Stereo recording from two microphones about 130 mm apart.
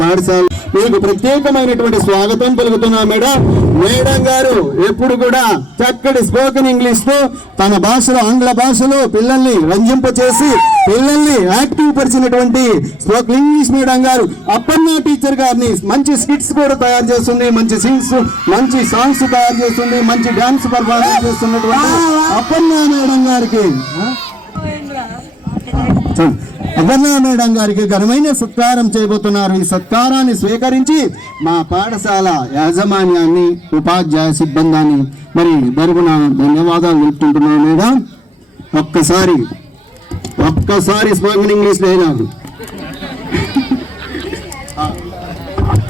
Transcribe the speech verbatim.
పాఠశాల మీకు ప్రత్యేకమైనటువంటి స్వాగతం పలుకుతున్నా మేడం. మేడం గారు ఎప్పుడు కూడా చక్కటి స్పోకెన్ ఇంగ్లీష్ తో తన భాషలో ఆంగ్ల భాషలో పిల్లల్ని రంజింప చేసి పిల్లల్ని యాక్టివ్ పరిచినటువంటి స్పోకెన్ ఇంగ్లీష్ మేడం గారు అప్పన్న టీచర్ గారిని మంచి స్కిట్స్ కూడా తయారు చేస్తుంది, మంచి సింగ్స్ మంచి సాంగ్స్ తయారు చేస్తుంది, మంచి డాన్స్ పర్ఫార్మెన్స్ చేస్తున్నటువంటి అప్పన్న మేడం గారికి అపర్ణ మేడం గారికి ఘనమైన సత్కారం చేయబోతున్నారు. ఈ సత్కారాన్ని స్వీకరించి మా పాఠశాల యాజమాన్యాన్ని ఉపాధ్యాయ సిబ్బందాన్ని మరి తరపున ధన్యవాదాలు తెలుపుకుంటున్నాను మేడం. ఒక్కసారి ఒక్కసారి స్పోకెన్ ఇంగ్లీష్ డైలాగ్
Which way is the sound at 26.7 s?
20° right (ahead or behind).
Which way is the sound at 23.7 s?
45° left (ahead or behind).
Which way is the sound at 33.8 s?
5° left (ahead or behind).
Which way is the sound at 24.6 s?
35° right (ahead or behind).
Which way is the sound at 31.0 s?
30° right (ahead or behind).